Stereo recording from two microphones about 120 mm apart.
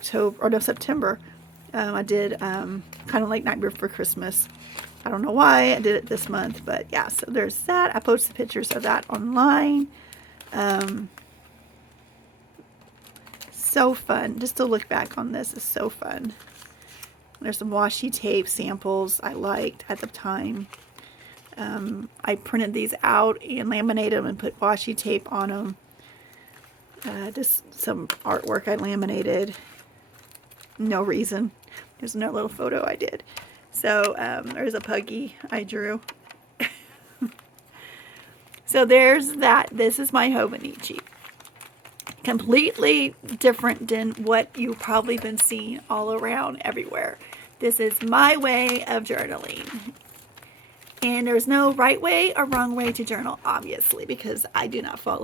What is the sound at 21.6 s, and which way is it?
Speech, 25° right (ahead or behind).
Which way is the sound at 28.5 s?
20° right (ahead or behind).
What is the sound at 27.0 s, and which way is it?
Speech, 25° right (ahead or behind).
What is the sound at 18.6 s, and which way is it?
Speech, 25° right (ahead or behind).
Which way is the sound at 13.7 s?
30° right (ahead or behind).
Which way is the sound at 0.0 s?
25° right (ahead or behind).